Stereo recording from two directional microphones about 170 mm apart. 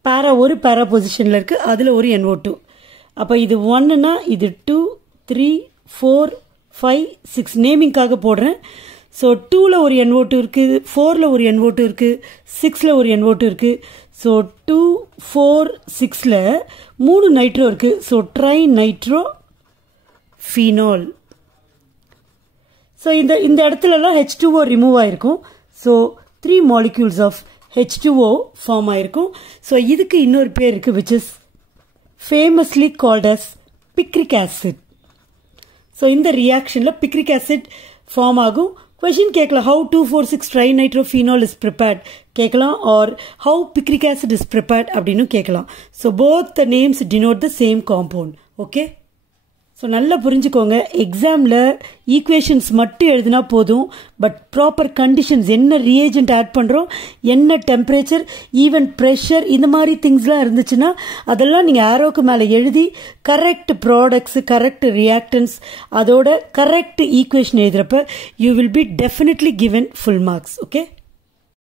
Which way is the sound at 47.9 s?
35° right (ahead or behind).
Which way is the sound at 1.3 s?
50° right (ahead or behind).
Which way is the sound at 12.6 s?
35° right (ahead or behind).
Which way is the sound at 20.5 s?
60° right (ahead or behind).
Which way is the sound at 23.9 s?
30° right (ahead or behind).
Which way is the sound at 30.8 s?
25° right (ahead or behind).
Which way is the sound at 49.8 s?
35° right (ahead or behind).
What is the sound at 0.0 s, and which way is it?
Speech, 30° right (ahead or behind).